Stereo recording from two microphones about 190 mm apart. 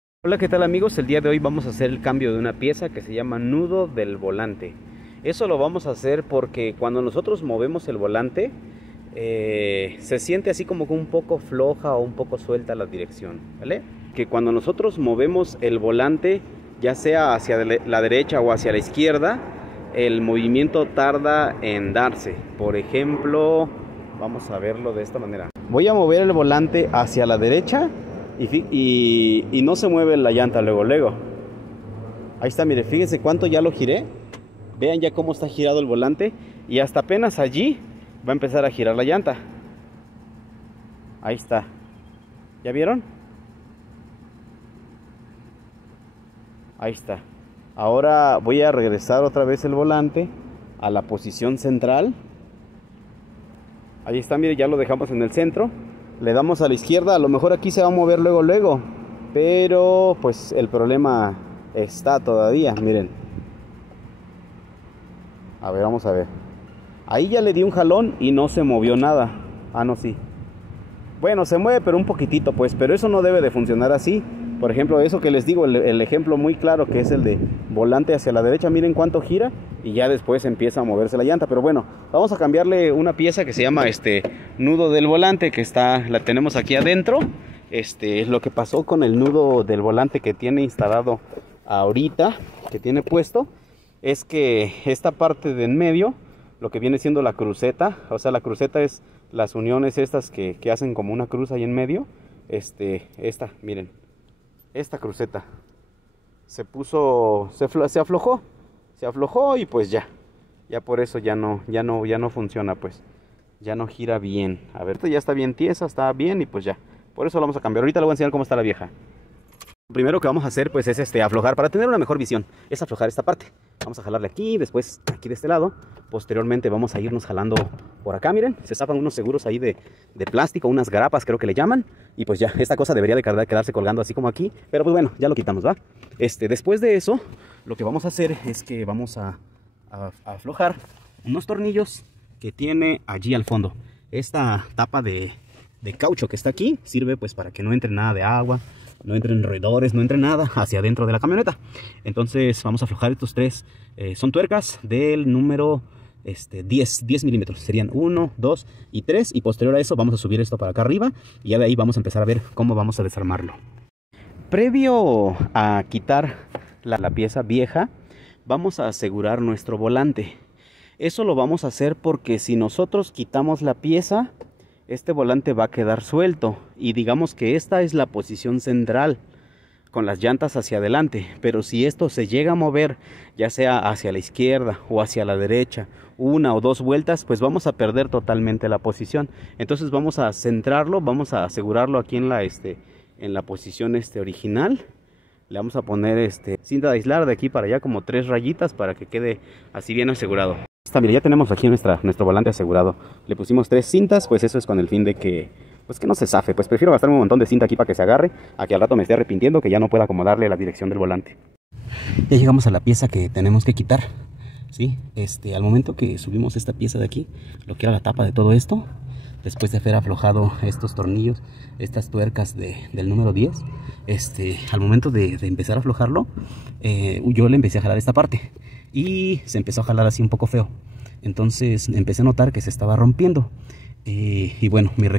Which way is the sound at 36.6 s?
5° left (ahead or behind).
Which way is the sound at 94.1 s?
5° right (ahead or behind).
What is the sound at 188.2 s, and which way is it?
Speech, 10° left (ahead or behind).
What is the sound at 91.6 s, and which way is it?
Speech, 25° left (ahead or behind).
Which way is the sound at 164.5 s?
Centre (ahead or behind).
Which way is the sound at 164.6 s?
Centre (ahead or behind).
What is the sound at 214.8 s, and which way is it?
Speech, 20° right (ahead or behind).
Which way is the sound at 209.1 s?
5° right (ahead or behind).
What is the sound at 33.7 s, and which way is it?
Speech, 25° right (ahead or behind).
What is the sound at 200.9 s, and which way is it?
Speech, 15° left (ahead or behind).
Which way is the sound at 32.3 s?
15° left (ahead or behind).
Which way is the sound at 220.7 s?
55° right (ahead or behind).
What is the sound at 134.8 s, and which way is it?
Speech, 15° left (ahead or behind).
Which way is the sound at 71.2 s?
15° left (ahead or behind).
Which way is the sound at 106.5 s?
10° right (ahead or behind).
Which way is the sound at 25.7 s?
20° left (ahead or behind).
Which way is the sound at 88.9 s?
20° left (ahead or behind).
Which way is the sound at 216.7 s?
90° right.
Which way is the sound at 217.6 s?
35° right (ahead or behind).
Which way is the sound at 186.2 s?
Centre (ahead or behind).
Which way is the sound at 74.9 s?
25° left (ahead or behind).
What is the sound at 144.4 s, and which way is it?
Speech, 20° right (ahead or behind).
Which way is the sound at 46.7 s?
10° left (ahead or behind).